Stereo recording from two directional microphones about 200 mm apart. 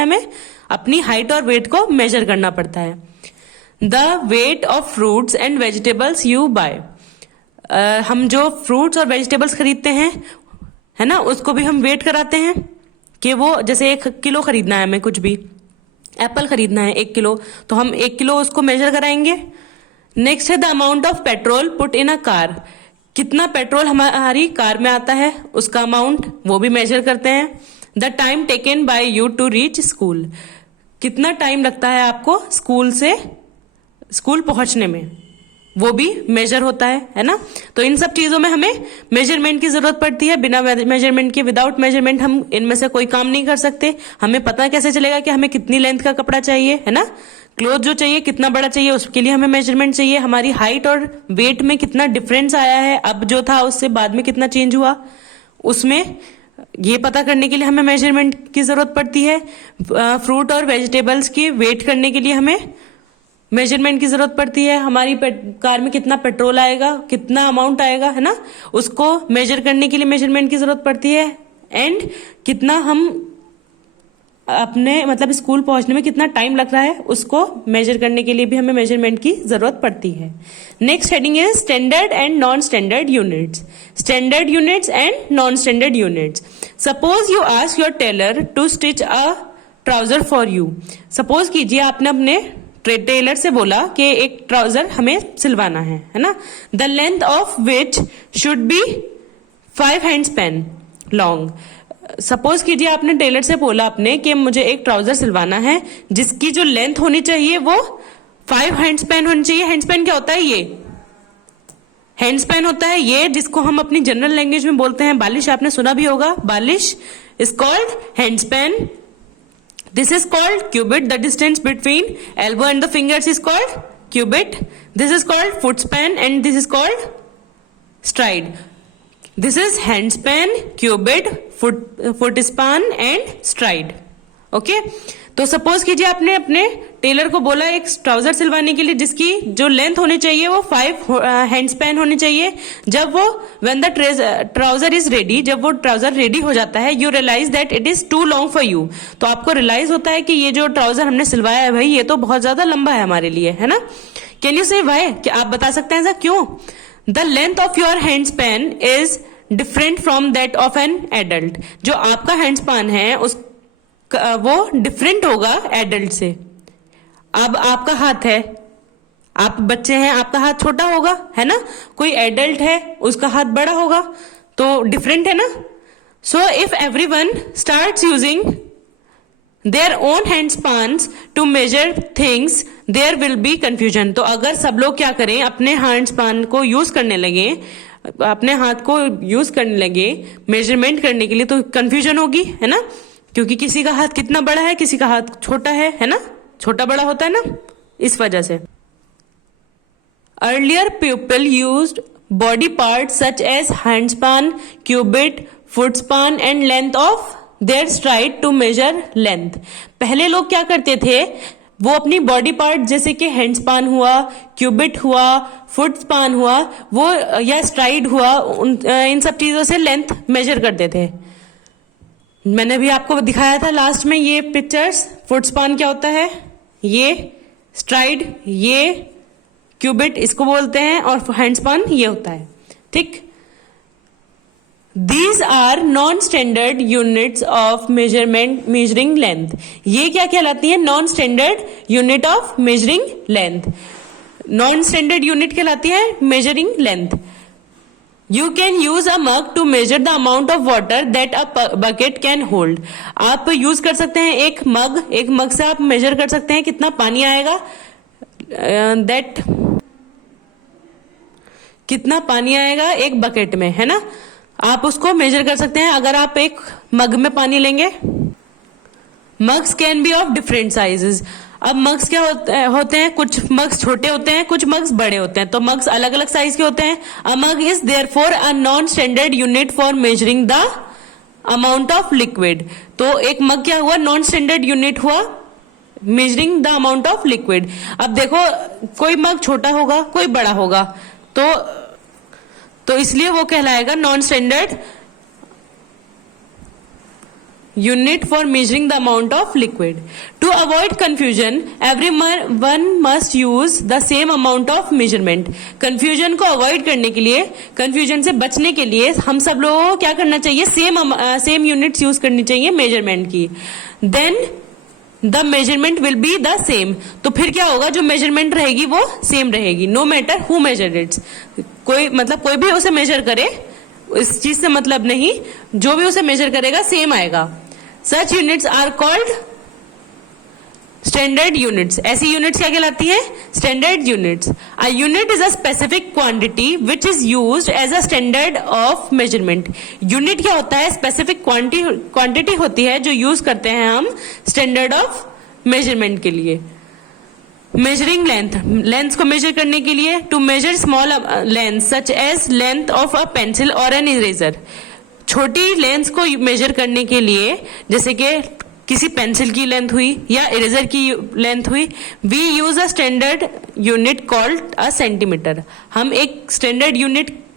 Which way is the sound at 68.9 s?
50° right (ahead or behind).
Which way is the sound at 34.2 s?
50° right (ahead or behind).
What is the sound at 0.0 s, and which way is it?
A woman's voice, 50° right (ahead or behind).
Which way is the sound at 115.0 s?
50° right (ahead or behind).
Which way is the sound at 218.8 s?
40° right (ahead or behind).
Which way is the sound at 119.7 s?
50° right (ahead or behind).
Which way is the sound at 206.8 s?
30° right (ahead or behind).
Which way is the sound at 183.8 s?
45° right (ahead or behind).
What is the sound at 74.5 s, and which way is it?
A woman's voice, 40° right (ahead or behind).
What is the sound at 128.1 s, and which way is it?
A woman's voice, 50° right (ahead or behind).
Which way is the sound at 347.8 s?
50° right (ahead or behind).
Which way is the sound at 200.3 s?
45° right (ahead or behind).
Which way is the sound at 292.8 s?
50° right (ahead or behind).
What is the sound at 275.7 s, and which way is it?
A woman's voice, 40° right (ahead or behind).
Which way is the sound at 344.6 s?
45° right (ahead or behind).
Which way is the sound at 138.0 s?
50° right (ahead or behind).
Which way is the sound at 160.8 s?
45° right (ahead or behind).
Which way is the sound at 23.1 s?
50° right (ahead or behind).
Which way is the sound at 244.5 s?
40° right (ahead or behind).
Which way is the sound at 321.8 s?
40° right (ahead or behind).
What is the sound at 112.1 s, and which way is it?
A woman's voice, 50° right (ahead or behind).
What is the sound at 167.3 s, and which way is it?
A woman's voice, 50° right (ahead or behind).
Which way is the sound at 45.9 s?
50° right (ahead or behind).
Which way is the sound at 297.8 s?
45° right (ahead or behind).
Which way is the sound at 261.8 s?
45° right (ahead or behind).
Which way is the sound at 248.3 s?
35° right (ahead or behind).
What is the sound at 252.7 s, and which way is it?
A woman's voice, 40° right (ahead or behind).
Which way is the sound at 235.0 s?
35° right (ahead or behind).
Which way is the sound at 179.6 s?
50° right (ahead or behind).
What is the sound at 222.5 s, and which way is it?
A woman's voice, 40° right (ahead or behind).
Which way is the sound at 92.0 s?
40° right (ahead or behind).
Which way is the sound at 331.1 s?
45° right (ahead or behind).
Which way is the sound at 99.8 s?
45° right (ahead or behind).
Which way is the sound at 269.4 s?
45° right (ahead or behind).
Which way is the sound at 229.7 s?
40° right (ahead or behind).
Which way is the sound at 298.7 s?
45° right (ahead or behind).